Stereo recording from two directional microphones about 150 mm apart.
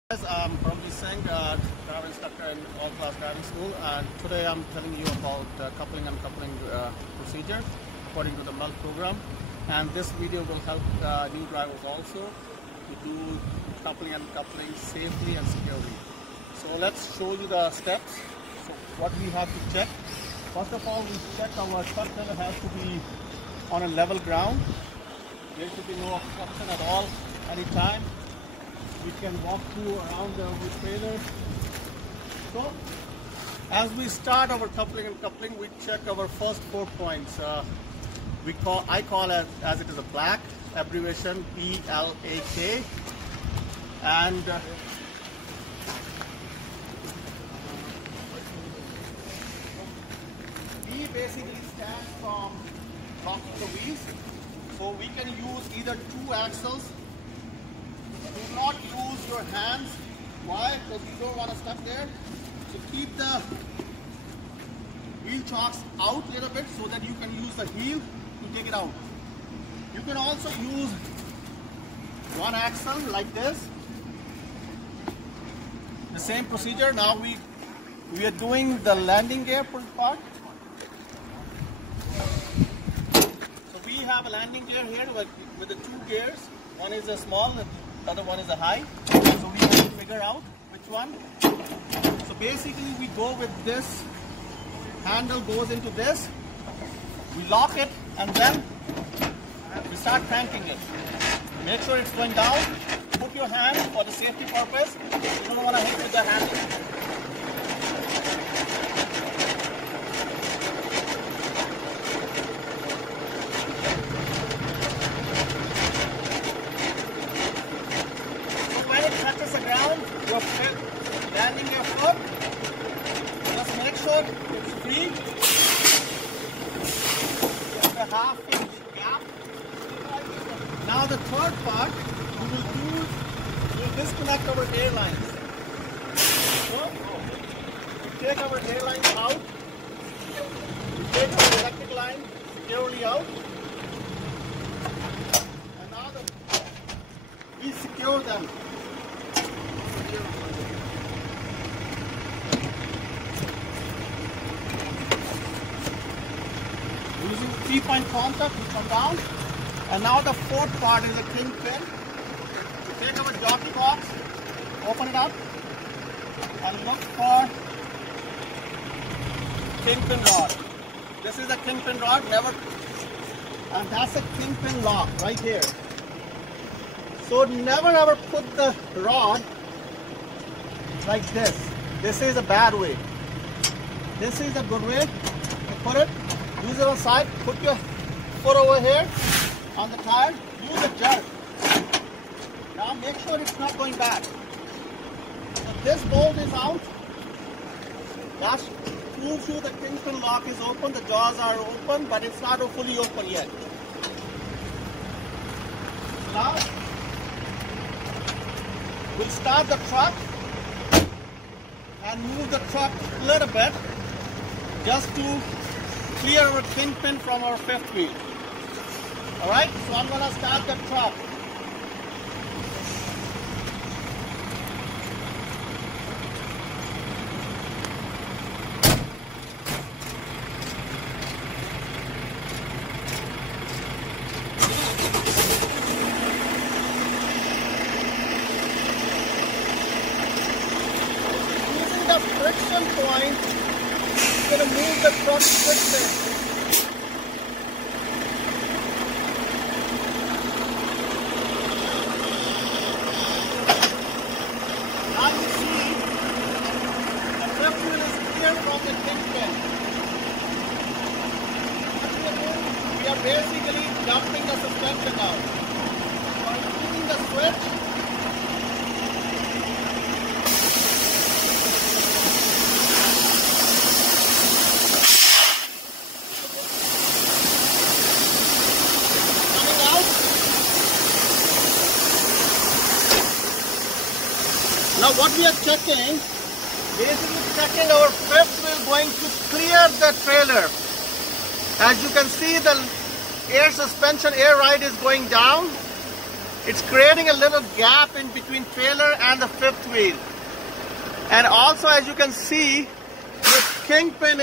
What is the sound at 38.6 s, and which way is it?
Speech, 20° left (ahead or behind).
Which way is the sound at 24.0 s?
15° left (ahead or behind).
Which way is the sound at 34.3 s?
20° left (ahead or behind).